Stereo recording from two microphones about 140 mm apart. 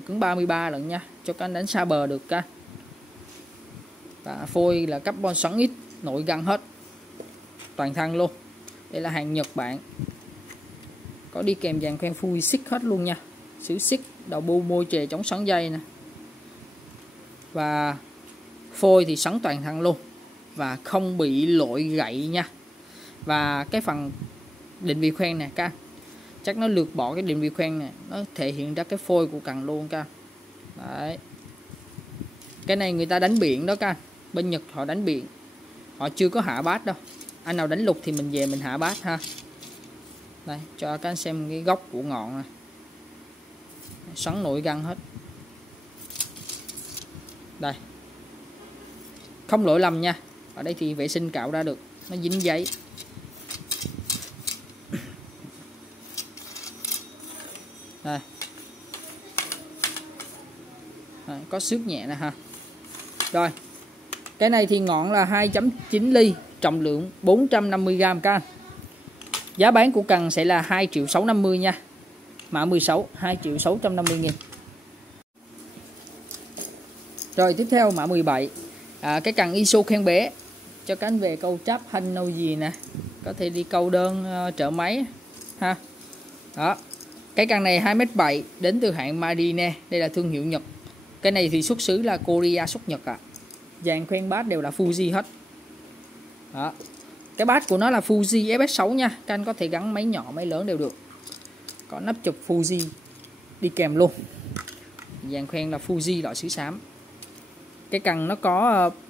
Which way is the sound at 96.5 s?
15° left (ahead or behind).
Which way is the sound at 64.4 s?
25° right (ahead or behind).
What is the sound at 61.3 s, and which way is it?
Speech, centre (ahead or behind).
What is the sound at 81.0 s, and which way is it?
Speech, 20° right (ahead or behind).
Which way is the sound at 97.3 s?
15° right (ahead or behind).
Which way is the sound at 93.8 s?
15° right (ahead or behind).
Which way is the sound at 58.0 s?
Centre (ahead or behind).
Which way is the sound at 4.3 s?
Centre (ahead or behind).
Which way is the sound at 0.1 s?
5° right (ahead or behind).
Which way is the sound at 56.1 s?
20° left (ahead or behind).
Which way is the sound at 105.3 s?
5° left (ahead or behind).